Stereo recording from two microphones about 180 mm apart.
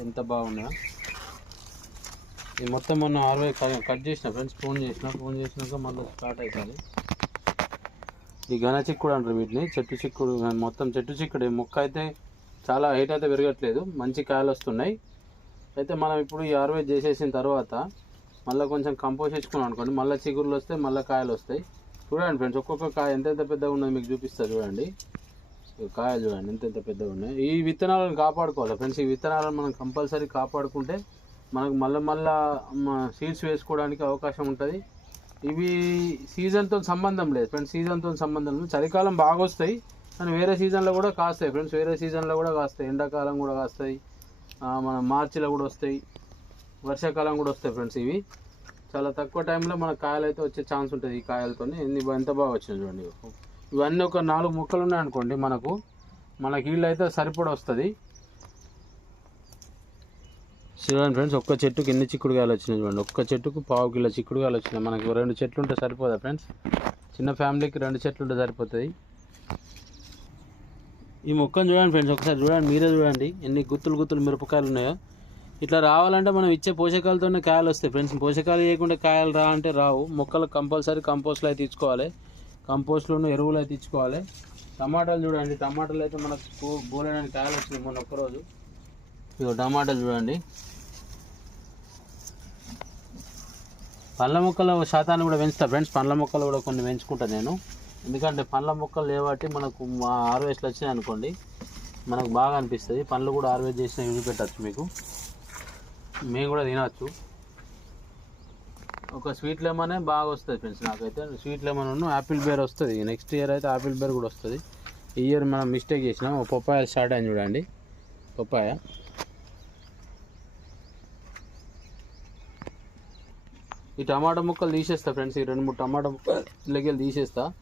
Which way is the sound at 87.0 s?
65° left (ahead or behind).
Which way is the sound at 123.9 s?
5° right (ahead or behind).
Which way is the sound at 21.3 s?
Centre (ahead or behind).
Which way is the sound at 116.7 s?
30° right (ahead or behind).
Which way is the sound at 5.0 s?
25° left (ahead or behind).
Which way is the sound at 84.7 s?
65° left (ahead or behind).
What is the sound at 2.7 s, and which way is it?
Speech, 45° left (ahead or behind).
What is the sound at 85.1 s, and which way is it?
Speech, 60° left (ahead or behind).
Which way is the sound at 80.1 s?
30° left (ahead or behind).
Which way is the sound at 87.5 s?
45° left (ahead or behind).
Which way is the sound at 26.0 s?
5° right (ahead or behind).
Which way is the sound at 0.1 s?
30° left (ahead or behind).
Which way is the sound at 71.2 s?
45° left (ahead or behind).